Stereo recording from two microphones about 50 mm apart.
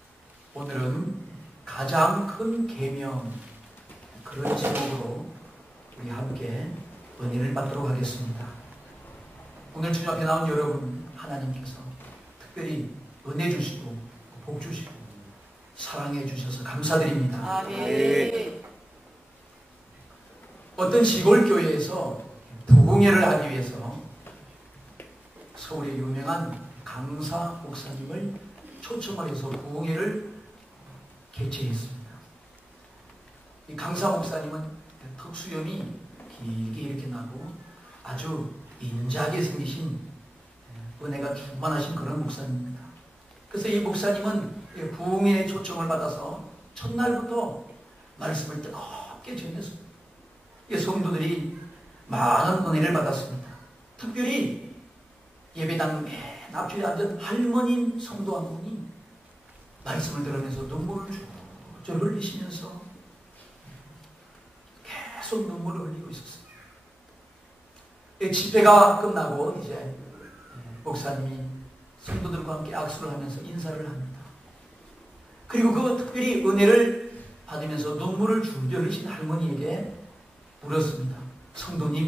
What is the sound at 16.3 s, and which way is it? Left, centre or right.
A man's voice, left.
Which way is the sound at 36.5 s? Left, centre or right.
Centre.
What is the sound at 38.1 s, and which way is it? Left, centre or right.
A man's voice, centre.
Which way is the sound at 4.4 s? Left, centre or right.
Right.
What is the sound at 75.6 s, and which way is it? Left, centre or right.
A man's voice, centre.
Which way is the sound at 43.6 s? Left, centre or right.
Centre.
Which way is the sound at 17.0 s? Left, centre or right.
Centre.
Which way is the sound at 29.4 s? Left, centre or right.
Centre.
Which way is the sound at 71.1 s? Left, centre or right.
Centre.